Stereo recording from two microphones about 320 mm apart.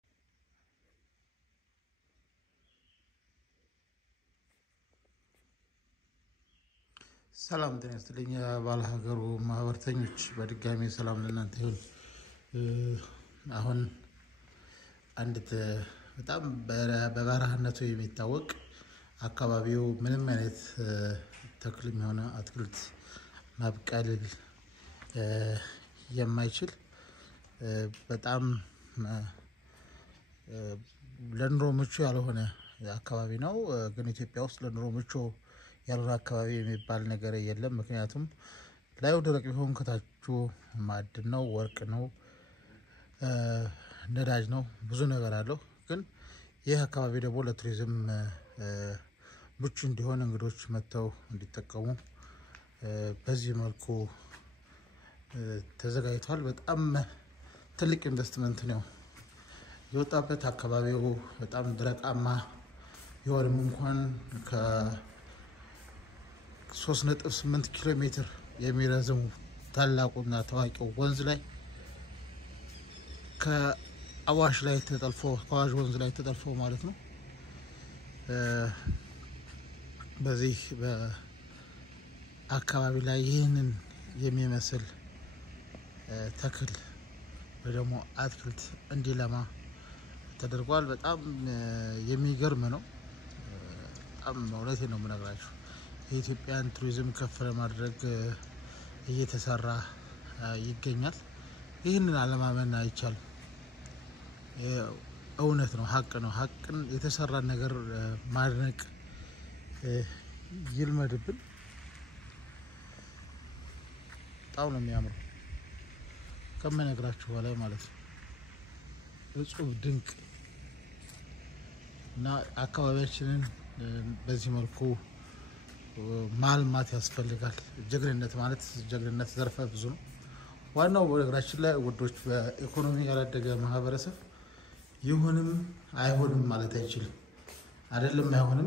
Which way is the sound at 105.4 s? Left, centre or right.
Centre.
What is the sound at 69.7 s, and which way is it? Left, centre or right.
A man's voice, centre.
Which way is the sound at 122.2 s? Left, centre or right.
Centre.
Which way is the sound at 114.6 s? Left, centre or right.
Centre.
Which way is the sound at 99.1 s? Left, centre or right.
Centre.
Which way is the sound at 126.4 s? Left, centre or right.
Centre.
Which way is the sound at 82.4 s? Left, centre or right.
Centre.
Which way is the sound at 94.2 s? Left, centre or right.
Centre.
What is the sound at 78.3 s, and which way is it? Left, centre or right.
Speech, left.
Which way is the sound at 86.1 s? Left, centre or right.
Centre.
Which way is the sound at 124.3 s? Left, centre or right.
Centre.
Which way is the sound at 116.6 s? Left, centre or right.
Centre.